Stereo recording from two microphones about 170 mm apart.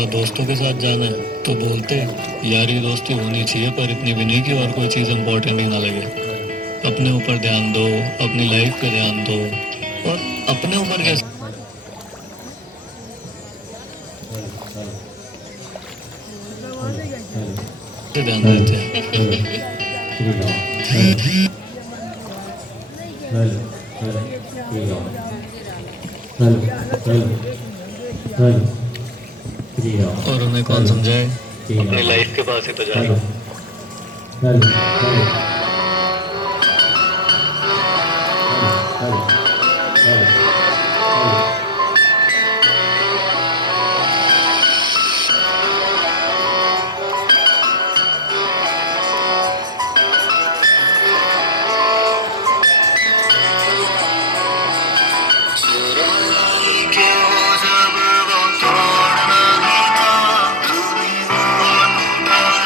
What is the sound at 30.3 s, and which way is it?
A man's voice, 20° right (ahead or behind).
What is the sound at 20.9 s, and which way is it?
Speech, 50° right (ahead or behind).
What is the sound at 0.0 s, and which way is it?
Speech, 55° right (ahead or behind).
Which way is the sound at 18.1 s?
55° right (ahead or behind).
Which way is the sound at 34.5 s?
25° right (ahead or behind).